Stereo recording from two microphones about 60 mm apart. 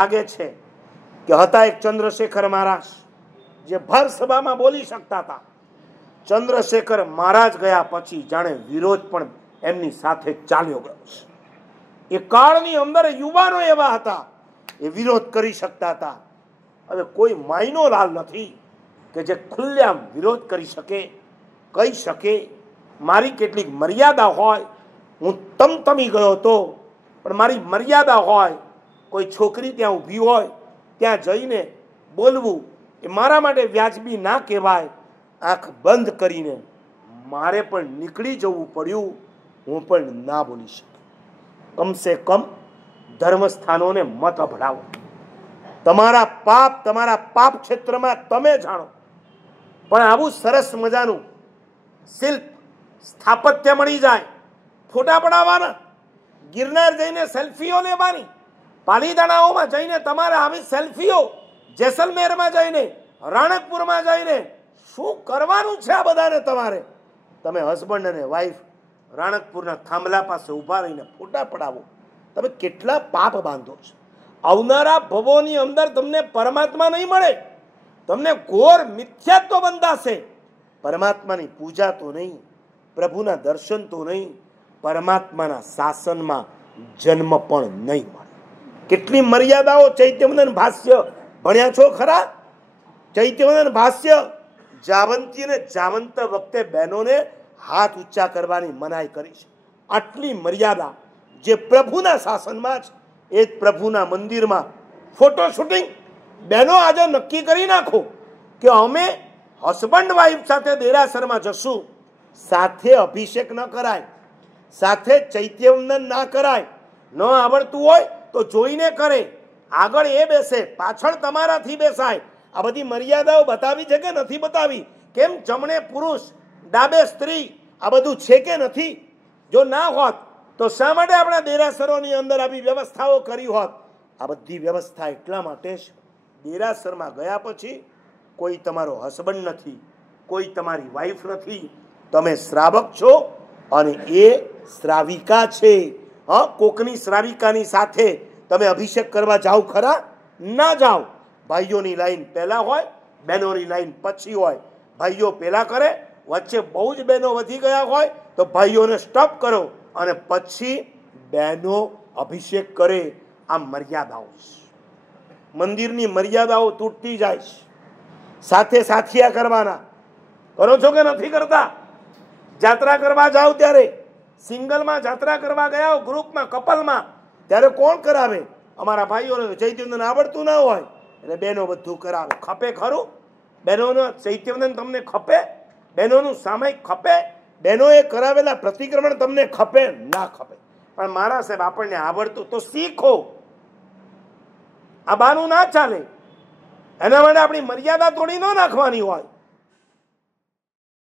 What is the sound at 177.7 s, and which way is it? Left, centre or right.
A man's voice, right.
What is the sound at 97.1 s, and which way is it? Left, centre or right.
A man's voice, right.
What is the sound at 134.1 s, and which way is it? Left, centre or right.
A man's voice, right.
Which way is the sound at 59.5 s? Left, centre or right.
Left.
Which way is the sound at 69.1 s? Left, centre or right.
Left.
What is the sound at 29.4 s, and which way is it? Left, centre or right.
Speech, right.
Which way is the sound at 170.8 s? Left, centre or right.
Left.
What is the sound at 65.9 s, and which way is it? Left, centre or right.
A man's voice, right.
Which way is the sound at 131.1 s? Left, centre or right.
Right.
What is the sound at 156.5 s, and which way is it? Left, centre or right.
A man's voice, right.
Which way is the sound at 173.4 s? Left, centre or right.
Right.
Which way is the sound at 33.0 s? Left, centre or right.
Right.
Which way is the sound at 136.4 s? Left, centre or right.
Right.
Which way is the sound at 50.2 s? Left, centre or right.
Right.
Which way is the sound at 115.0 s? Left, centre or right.
Right.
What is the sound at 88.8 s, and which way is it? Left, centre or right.
A man's voice, right.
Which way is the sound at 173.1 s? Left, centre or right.
Left.